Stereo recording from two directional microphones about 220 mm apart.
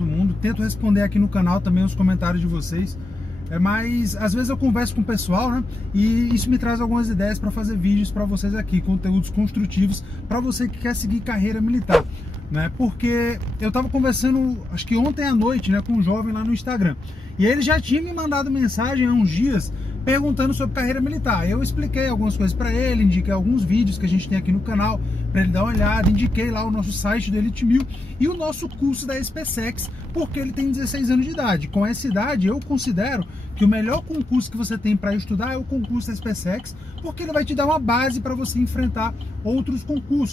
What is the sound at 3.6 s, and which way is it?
Speech, 10° left (ahead or behind).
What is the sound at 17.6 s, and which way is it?
A man's voice, 20° right (ahead or behind).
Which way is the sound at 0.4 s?
10° left (ahead or behind).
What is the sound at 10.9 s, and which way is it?
Speech, 5° left (ahead or behind).